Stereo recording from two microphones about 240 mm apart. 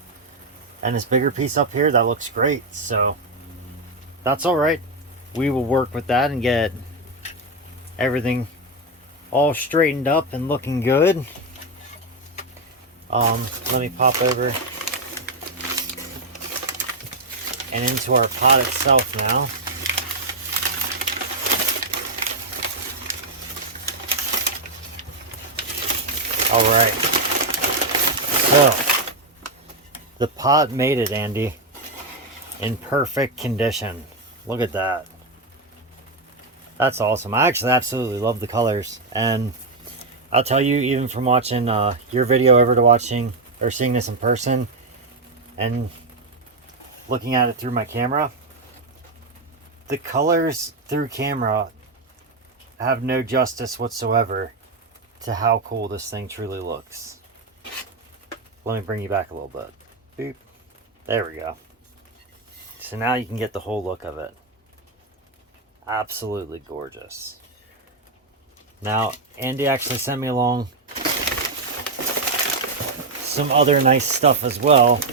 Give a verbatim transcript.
And this bigger piece up here, that looks great. So that's all right. We will work with that and get everything all straightened up and looking good. Um, let me pop over and into our pot itself now. All right. So the pot made it, Andy, in perfect condition. Look at that. That's awesome. I actually absolutely love the colors. And I'll tell you, even from watching uh, your video over to watching or seeing this in person and looking at it through my camera, the colors through camera have no justice whatsoever to how cool this thing truly looks. Let me bring you back a little bit. Boop. There we go. So now you can get the whole look of it. Absolutely gorgeous. Now, Andy actually sent me along some other nice stuff as well.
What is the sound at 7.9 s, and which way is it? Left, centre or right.
Speech, centre.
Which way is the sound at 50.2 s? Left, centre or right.
Right.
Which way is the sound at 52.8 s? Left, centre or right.
Right.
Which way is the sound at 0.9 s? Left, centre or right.
Right.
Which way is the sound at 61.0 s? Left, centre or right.
Centre.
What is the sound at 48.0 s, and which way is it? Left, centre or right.
Speech, right.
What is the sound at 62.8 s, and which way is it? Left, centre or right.
Speech, centre.